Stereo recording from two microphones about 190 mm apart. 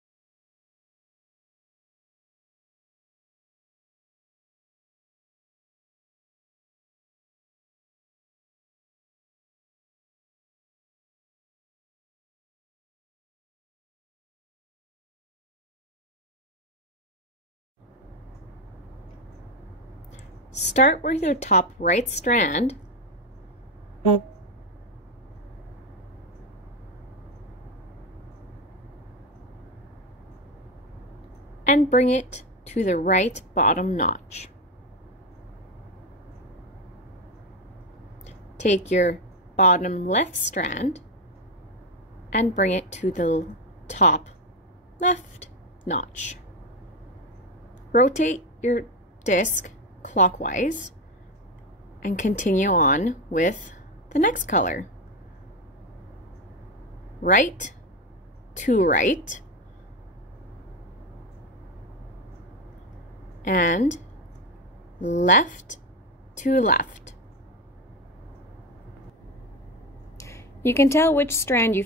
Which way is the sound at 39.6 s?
40° left (ahead or behind).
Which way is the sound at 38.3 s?
35° left (ahead or behind).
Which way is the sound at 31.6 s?
40° left (ahead or behind).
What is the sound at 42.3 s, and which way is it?
A woman's voice, 40° left (ahead or behind).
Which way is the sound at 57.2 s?
45° left (ahead or behind).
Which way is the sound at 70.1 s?
15° left (ahead or behind).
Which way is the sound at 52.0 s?
40° left (ahead or behind).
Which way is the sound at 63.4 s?
45° left (ahead or behind).